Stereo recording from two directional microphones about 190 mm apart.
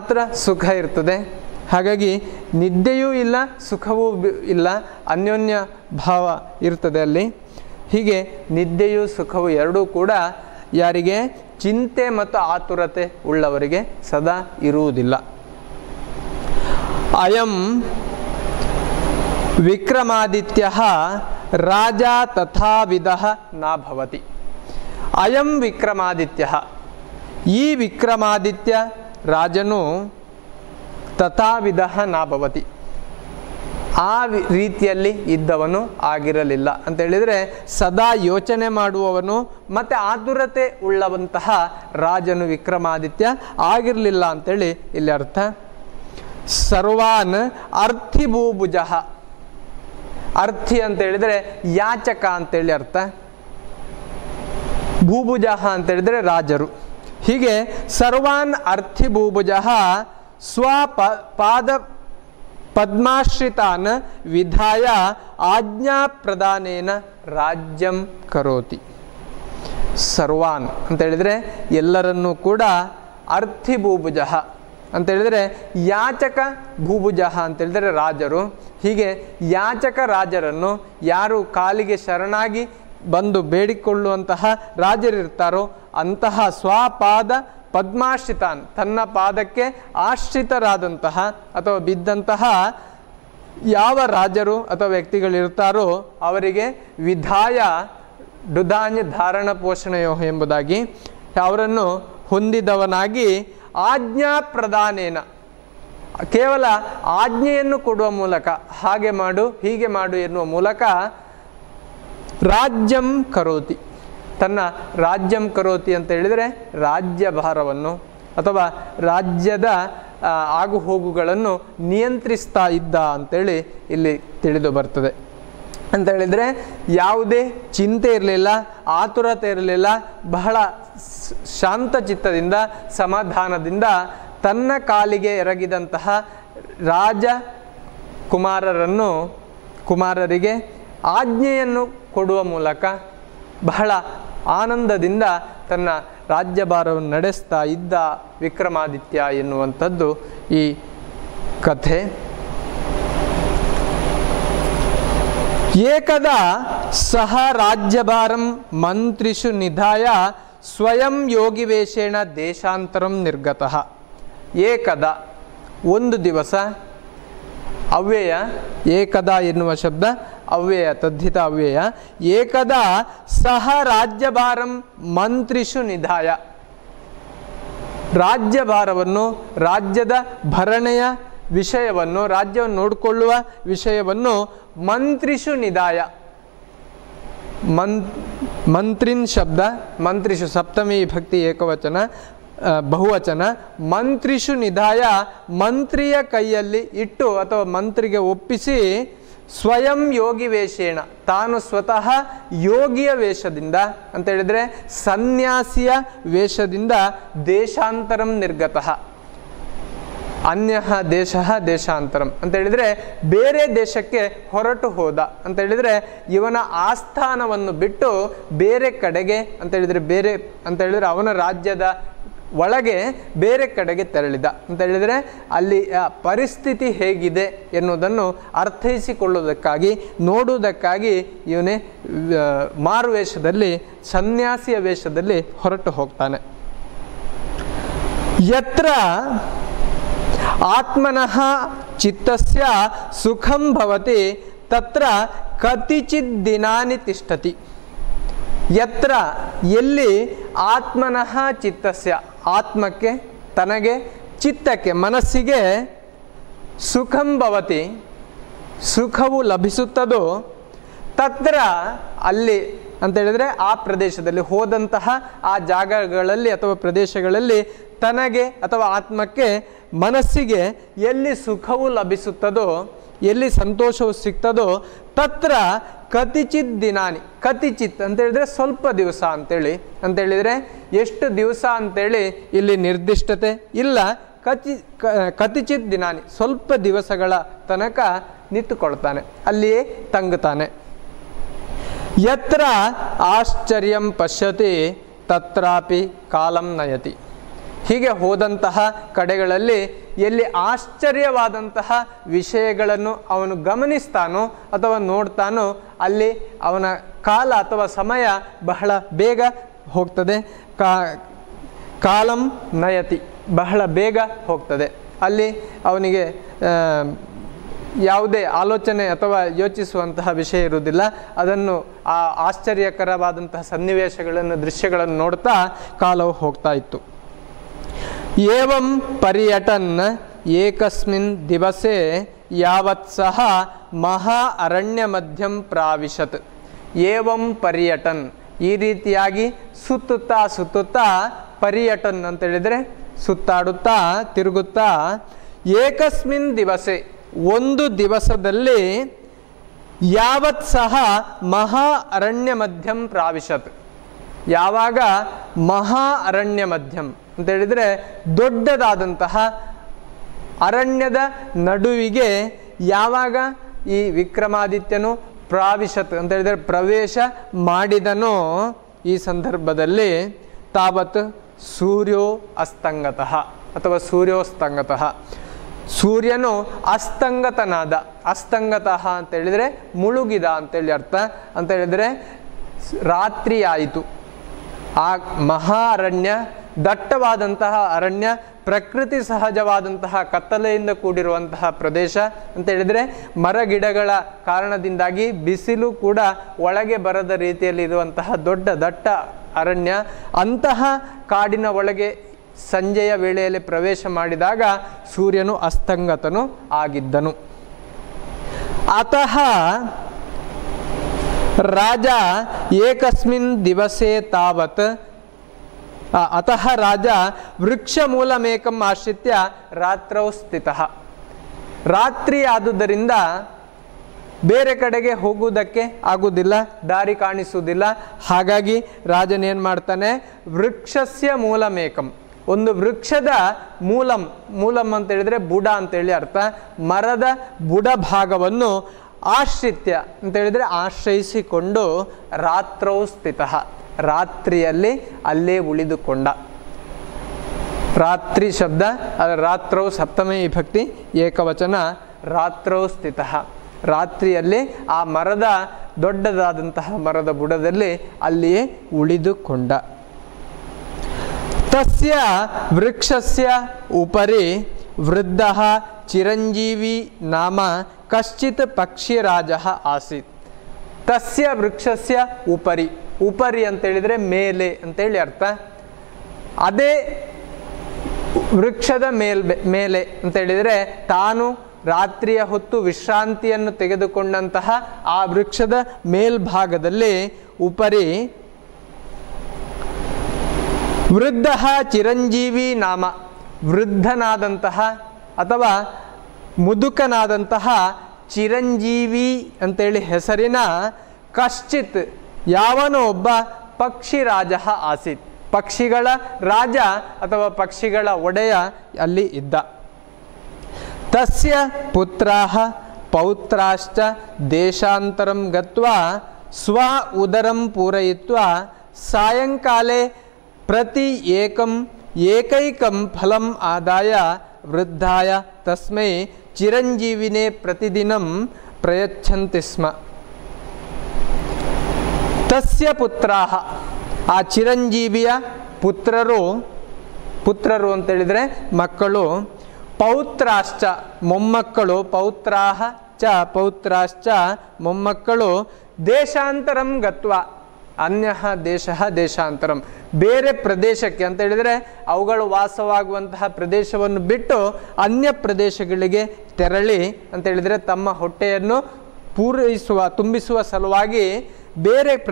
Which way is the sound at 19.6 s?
10° right (ahead or behind).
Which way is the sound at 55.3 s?
15° right (ahead or behind).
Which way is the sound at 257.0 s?
15° right (ahead or behind).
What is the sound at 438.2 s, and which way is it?
A man's voice, 15° right (ahead or behind).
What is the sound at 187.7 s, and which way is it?
A man's voice, 10° right (ahead or behind).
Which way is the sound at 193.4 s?
20° right (ahead or behind).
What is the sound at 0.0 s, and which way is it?
A man's voice, 15° right (ahead or behind).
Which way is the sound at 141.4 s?
15° right (ahead or behind).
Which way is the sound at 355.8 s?
10° right (ahead or behind).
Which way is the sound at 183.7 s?
10° right (ahead or behind).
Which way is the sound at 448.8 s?
20° right (ahead or behind).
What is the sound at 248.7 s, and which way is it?
A man's voice, 15° right (ahead or behind).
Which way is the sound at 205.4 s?
10° right (ahead or behind).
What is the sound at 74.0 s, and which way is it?
A man's voice, 10° right (ahead or behind).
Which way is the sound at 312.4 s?
20° right (ahead or behind).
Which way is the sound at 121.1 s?
15° right (ahead or behind).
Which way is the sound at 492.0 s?
10° right (ahead or behind).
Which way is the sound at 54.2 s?
30° right (ahead or behind).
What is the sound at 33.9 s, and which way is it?
Speech, 15° right (ahead or behind).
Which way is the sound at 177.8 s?
30° right (ahead or behind).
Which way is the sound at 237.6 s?
25° right (ahead or behind).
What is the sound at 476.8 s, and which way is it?
A man's voice, 10° right (ahead or behind).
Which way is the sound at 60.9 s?
25° right (ahead or behind).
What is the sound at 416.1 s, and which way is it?
A man's voice, 15° right (ahead or behind).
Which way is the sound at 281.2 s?
20° right (ahead or behind).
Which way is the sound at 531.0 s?
25° right (ahead or behind).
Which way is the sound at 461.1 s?
25° right (ahead or behind).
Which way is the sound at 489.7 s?
25° right (ahead or behind).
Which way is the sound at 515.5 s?
15° right (ahead or behind).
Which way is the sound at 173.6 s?
20° right (ahead or behind).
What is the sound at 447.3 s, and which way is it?
Vehicle, 30° right (ahead or behind).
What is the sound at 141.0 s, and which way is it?
Speech, 25° right (ahead or behind).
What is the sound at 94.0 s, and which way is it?
A man's voice, 10° right (ahead or behind).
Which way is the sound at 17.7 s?
25° right (ahead or behind).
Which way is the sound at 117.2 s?
15° right (ahead or behind).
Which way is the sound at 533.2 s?
15° right (ahead or behind).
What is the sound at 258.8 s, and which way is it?
A woman's voice, 10° right (ahead or behind).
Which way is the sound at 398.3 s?
20° right (ahead or behind).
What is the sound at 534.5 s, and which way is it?
A man's voice, 10° right (ahead or behind).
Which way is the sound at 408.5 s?
25° right (ahead or behind).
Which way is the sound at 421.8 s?
25° right (ahead or behind).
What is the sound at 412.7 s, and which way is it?
A man's voice, 10° right (ahead or behind).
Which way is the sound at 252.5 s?
25° right (ahead or behind).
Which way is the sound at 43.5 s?
30° right (ahead or behind).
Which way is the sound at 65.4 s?
25° right (ahead or behind).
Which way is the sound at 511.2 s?
20° right (ahead or behind).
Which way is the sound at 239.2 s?
25° right (ahead or behind).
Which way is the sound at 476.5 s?
25° right (ahead or behind).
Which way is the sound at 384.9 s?
15° right (ahead or behind).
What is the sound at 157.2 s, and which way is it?
A man's voice, 10° right (ahead or behind).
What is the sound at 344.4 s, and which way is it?
A man's voice, 10° right (ahead or behind).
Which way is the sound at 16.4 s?
25° right (ahead or behind).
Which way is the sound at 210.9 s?
10° right (ahead or behind).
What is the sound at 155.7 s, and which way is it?
Speech, 10° right (ahead or behind).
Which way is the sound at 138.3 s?
15° right (ahead or behind).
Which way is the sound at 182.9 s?
35° right (ahead or behind).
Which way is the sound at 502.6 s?
35° right (ahead or behind).